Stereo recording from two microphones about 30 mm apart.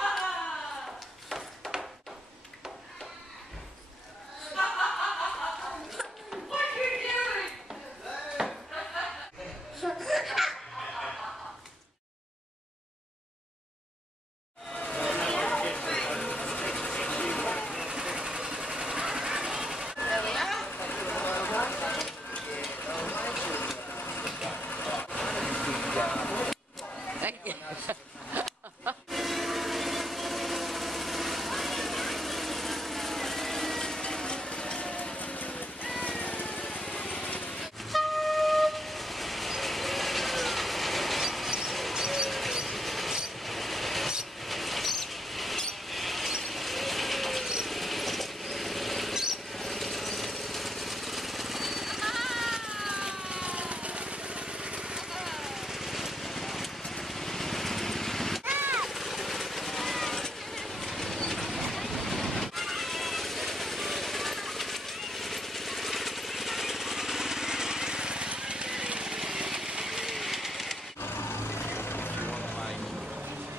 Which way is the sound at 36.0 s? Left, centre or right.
Left.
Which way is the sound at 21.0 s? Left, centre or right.
Left.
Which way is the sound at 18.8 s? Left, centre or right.
Right.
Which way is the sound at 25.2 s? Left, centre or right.
Centre.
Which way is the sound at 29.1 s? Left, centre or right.
Centre.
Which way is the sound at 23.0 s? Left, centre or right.
Left.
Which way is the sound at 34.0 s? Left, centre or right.
Left.